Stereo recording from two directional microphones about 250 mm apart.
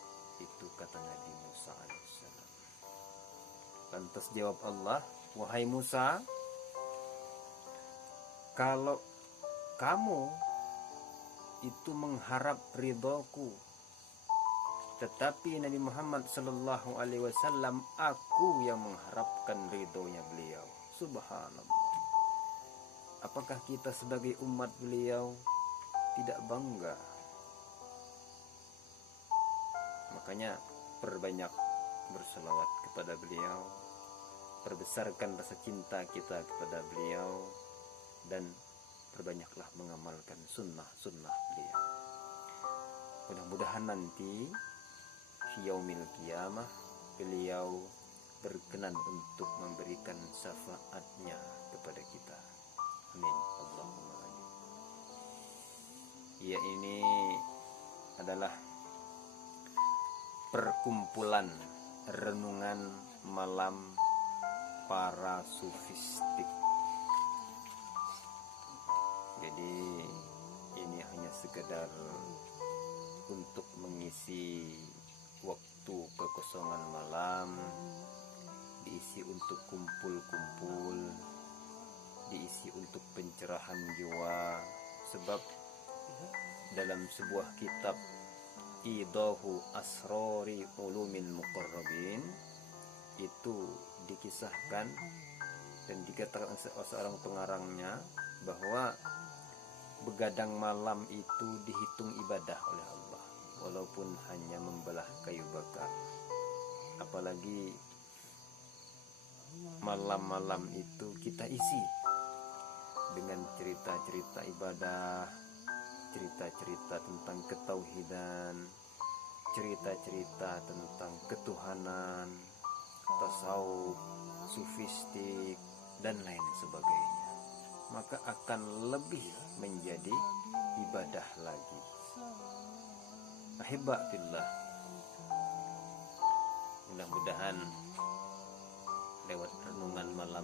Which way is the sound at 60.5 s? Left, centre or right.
Centre.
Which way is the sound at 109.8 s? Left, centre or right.
Centre.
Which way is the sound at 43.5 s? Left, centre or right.
Centre.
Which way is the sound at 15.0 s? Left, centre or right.
Centre.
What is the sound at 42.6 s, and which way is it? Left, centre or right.
Music, left.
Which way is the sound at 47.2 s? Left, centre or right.
Centre.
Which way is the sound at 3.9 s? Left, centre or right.
Centre.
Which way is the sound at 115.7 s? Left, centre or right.
Left.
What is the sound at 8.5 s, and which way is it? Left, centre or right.
Speech, centre.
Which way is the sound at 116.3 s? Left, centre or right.
Centre.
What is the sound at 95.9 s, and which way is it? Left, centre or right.
Cricket, centre.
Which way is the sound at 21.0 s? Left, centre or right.
Centre.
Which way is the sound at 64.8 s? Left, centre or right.
Centre.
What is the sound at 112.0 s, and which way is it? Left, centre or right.
Music, left.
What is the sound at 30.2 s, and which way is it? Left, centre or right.
Speech, centre.